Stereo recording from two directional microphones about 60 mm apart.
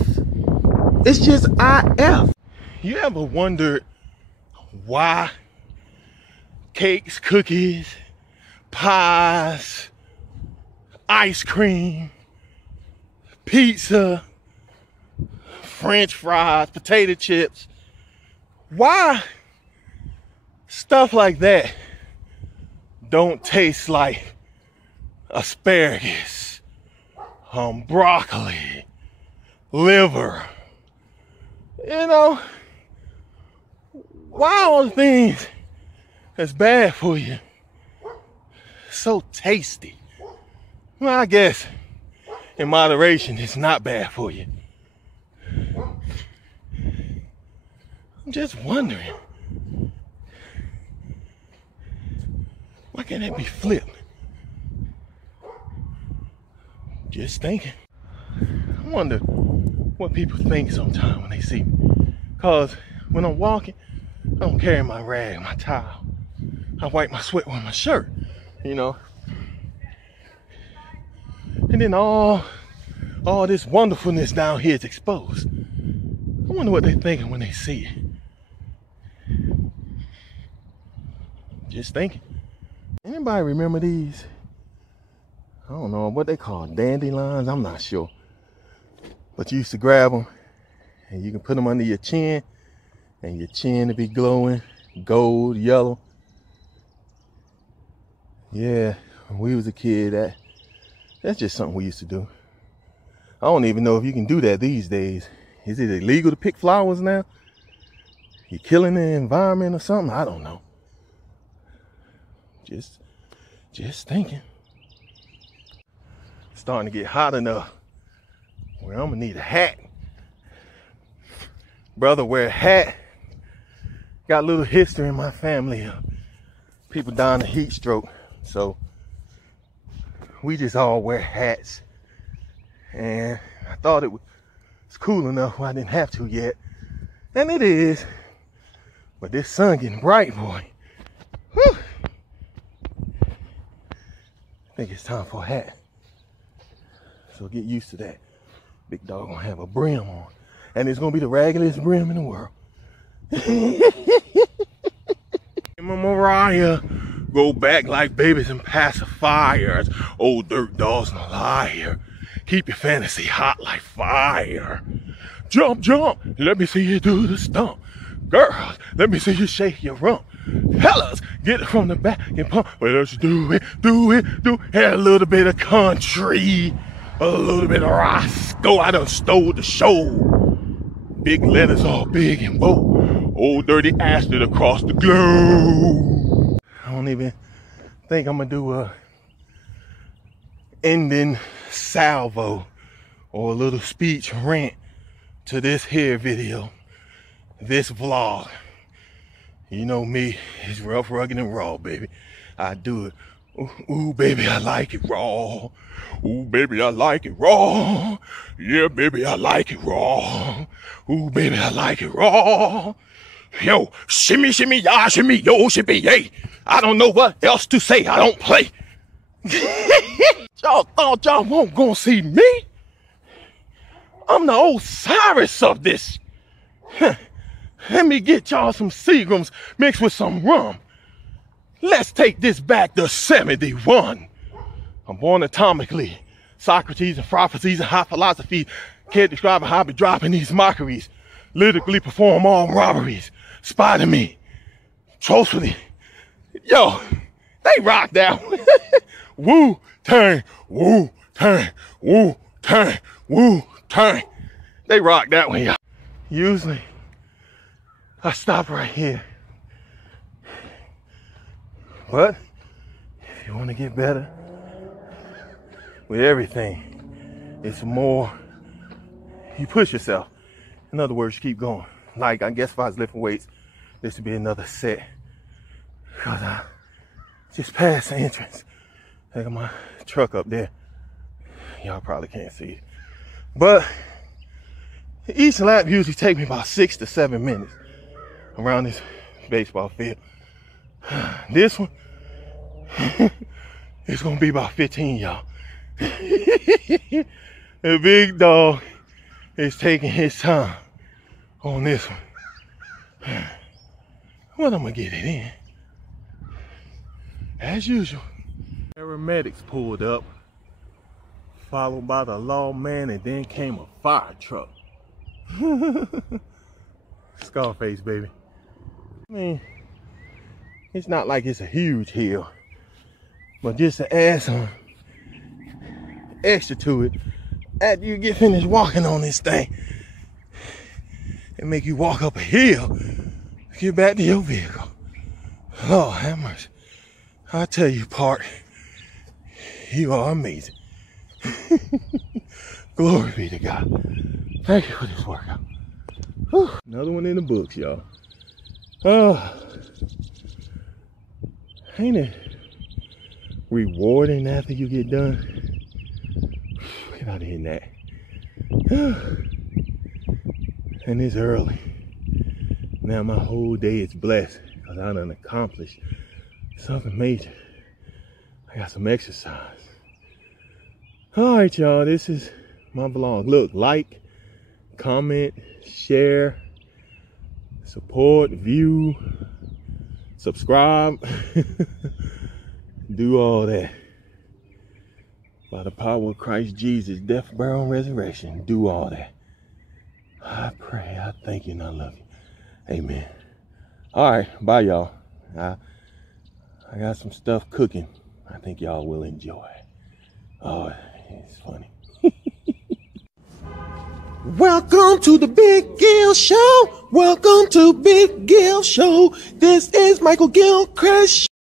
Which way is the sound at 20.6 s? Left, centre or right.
Centre.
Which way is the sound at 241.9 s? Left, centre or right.
Centre.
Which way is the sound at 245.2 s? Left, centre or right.
Left.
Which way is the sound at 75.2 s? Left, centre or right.
Centre.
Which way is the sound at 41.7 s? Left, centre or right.
Centre.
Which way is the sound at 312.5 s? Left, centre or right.
Right.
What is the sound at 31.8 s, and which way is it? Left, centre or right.
Speech, left.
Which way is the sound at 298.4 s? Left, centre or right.
Left.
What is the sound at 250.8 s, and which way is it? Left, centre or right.
Speech, centre.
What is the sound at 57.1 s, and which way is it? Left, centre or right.
Speech, centre.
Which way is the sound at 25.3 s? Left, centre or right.
Centre.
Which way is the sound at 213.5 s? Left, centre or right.
Centre.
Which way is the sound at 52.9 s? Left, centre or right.
Centre.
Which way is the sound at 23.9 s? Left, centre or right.
Centre.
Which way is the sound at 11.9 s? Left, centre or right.
Left.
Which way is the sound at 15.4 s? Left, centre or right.
Centre.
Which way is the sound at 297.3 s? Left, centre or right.
Centre.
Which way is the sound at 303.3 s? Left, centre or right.
Left.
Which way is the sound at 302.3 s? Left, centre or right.
Left.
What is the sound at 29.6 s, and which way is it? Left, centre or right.
A man's voice, centre.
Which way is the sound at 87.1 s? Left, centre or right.
Left.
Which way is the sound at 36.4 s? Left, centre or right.
Centre.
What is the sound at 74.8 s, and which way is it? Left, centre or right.
Speech, left.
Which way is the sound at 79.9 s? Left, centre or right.
Centre.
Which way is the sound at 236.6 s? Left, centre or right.
Left.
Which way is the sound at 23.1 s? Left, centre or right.
Left.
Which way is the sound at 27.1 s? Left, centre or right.
Left.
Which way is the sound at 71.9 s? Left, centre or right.
Centre.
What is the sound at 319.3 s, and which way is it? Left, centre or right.
Speech, left.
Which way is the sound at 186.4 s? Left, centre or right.
Left.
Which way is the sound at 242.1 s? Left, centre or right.
Left.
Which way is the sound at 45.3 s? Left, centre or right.
Left.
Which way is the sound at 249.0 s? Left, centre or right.
Left.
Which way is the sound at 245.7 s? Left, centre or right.
Left.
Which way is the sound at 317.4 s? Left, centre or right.
Right.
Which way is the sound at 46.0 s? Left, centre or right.
Left.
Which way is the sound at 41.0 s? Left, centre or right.
Centre.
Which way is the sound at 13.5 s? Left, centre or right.
Centre.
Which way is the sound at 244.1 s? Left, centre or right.
Left.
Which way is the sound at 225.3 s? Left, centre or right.
Centre.